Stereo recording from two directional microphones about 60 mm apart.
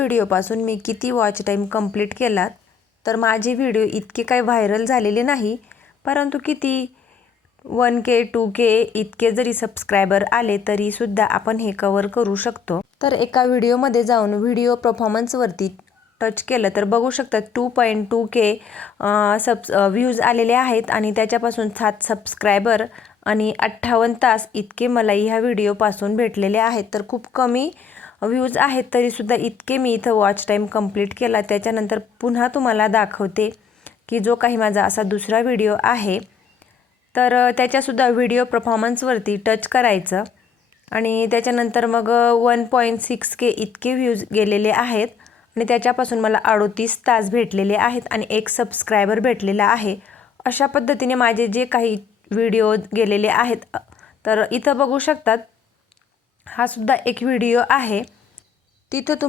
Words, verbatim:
व्हिडिओपासून मी किती watch time complete केलात, तर माझे व्हिडिओ इतके काही व्हायरल झालेले नाही, परंतु किती वन के टू के इतके जरी सबस्क्रायबर आले तरीसुद्धा आपण हे कवर करू शकतो। तर एका व्हिडिओमध्ये जाऊन व्हिडिओ परफॉर्मन्सवरती टच केलं तर बघू शकतात टू पॉईंट टू के सब व्ह्यूज आलेले आहेत आणि त्याच्यापासून सात सबस्क्रायबर आणि अठ्ठावन्न तास इतके मला ह्या व्हिडिओपासून भेटलेले आहेत। तर खूप कमी व्ह्यूज आहेत तरीसुद्धा इतके मी इथं वॉच टाईम कंप्लीट केला। त्याच्यानंतर पुन्हा तुम्हाला दाखवते की जो काही माझा असा दुसरा व्हिडिओ आहे तर त्याच्यासुद्धा व्हिडिओ परफॉर्मन्सवरती टच करायचं आणि त्याच्यानंतर मग वन पॉईंट सिक्स के इतके व्ह्यूज गेलेले आहेत आणि त्याच्यापासून मला अडतीस तास भेटलेले आहेत आणि एक सबस्क्रायबर भेटलेला आहे। अशा पद्धतीने माझे जे काही व्हिडिओ गेलेले आहेत, तर इथं बघू शकतात हा सुद्धा एक व्हिडिओ आहे। तिथं तुम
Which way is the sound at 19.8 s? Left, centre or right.
Left.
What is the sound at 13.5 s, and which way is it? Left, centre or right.
Speech, left.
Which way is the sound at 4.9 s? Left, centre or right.
Left.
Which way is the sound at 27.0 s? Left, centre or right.
Left.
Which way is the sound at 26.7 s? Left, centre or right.
Left.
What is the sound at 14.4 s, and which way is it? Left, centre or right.
Speech, left.